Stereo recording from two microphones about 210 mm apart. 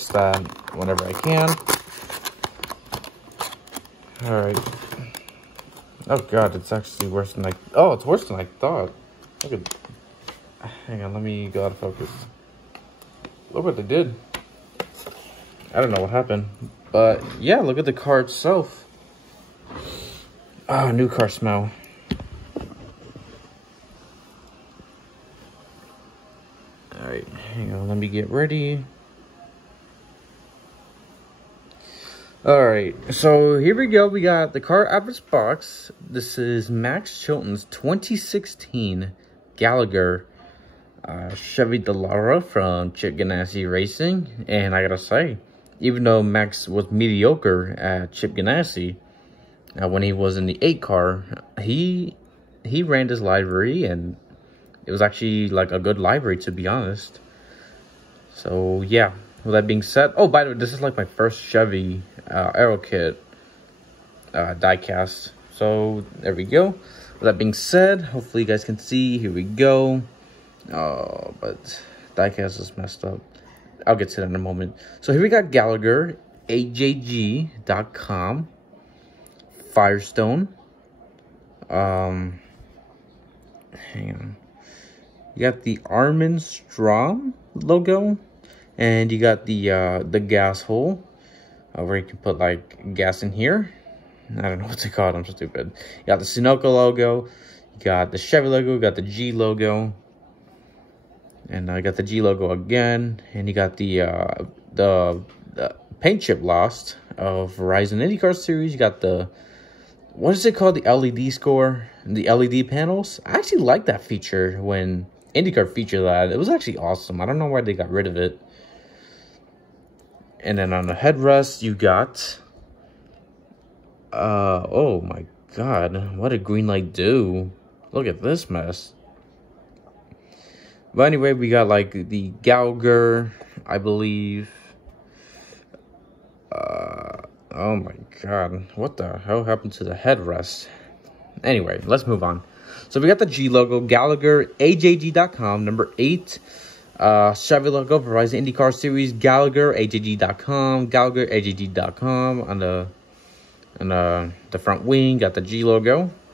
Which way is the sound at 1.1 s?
15° right (ahead or behind).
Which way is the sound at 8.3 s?
10° right (ahead or behind).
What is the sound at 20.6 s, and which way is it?
Speech, 5° right (ahead or behind).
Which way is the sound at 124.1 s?
Centre (ahead or behind).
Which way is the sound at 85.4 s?
5° right (ahead or behind).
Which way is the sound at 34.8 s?
5° right (ahead or behind).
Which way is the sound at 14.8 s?
15° right (ahead or behind).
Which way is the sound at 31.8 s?
5° right (ahead or behind).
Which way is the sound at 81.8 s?
5° right (ahead or behind).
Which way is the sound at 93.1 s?
Centre (ahead or behind).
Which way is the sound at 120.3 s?
5° right (ahead or behind).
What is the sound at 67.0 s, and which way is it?
Speech, 5° left (ahead or behind).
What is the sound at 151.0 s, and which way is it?
Speech, 55° right (ahead or behind).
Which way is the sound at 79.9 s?
5° right (ahead or behind).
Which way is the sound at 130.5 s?
5° right (ahead or behind).